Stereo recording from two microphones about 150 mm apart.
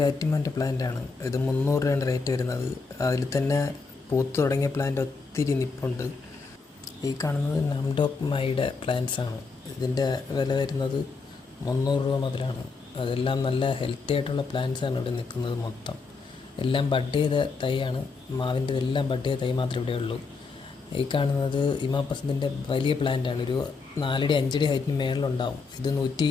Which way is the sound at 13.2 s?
35° left (ahead or behind).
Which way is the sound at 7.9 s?
35° left (ahead or behind).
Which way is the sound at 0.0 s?
20° left (ahead or behind).